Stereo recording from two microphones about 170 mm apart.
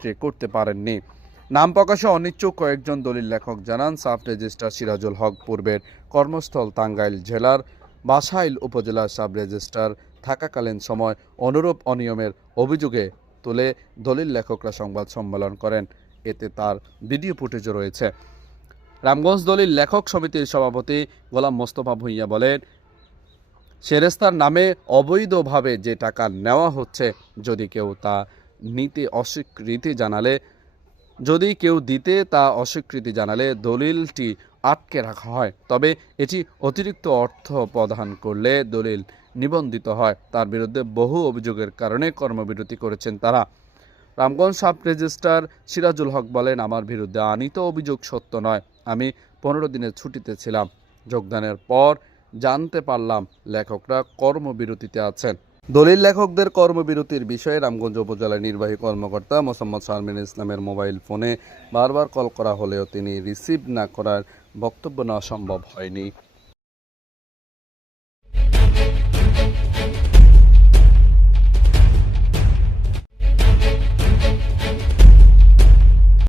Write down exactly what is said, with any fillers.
ক্ষেত্রে করতে পারেননি। নাম প্রকাশে অনিচ্ছুক কয়েকজন দলিল লেখক জানান, সাব রেজিস্ট্রার সিরাজুল হক পূর্বের কর্মস্থল টাঙ্গাইল জেলার বাসাইল উপজেলার সাব রেজিস্ট্রার থাকাকালীন সময় অনুরূপ অনিয়মের অভিযোগে তুলে দলিল লেখকরা সংবাদ সম্মেলন করেন। এতে তার ভিডিও ফুটেজও রয়েছে। রামগঞ্জ দলিল লেখক সমিতির সভাপতি গোলাম মোস্তফা ভূঁইয়া বলেন, সেরেস্তার নামে অবৈধভাবে যে টাকা নেওয়া হচ্ছে, যদি কেউ তা নিতে অস্বীকৃতি জানালে যদি কেউ দিতে তা অস্বীকৃতি জানালে দলিলটি আটকে রাখা হয়। তবে এটি অতিরিক্ত অর্থ প্রদান করলে দলিল নিবন্ধিত হয়। তার বিরুদ্ধে বহু অভিযোগের কারণে কর্মবিরতি করেছেন তারা। রামগঞ্জ সাব রেজিস্ট্রার সিরাজুল হক বলেন, আমার বিরুদ্ধে আনিত অভিযোগ সত্য নয়। আমি পনেরো দিনের ছুটিতে ছিলাম। যোগদানের পর জানতে পারলাম লেখকরা কর্মবিরতিতে আছেন। দলিল লেখকদের কর্মবিরতির বিষয়ে রামগঞ্জ উপজেলার নির্বাহী কর্মকর্তা মোসাম্মদ শারমিন ইসলামের মোবাইল ফোনে বারবার কল করা হলেও তিনি রিসিভ না করার বক্তব্য নেওয়া সম্ভব হয়নি।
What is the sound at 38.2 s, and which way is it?
Speech, 25° right (ahead or behind).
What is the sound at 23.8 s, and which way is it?
Speech, 25° right (ahead or behind).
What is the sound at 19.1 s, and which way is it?
Speech, 25° right (ahead or behind).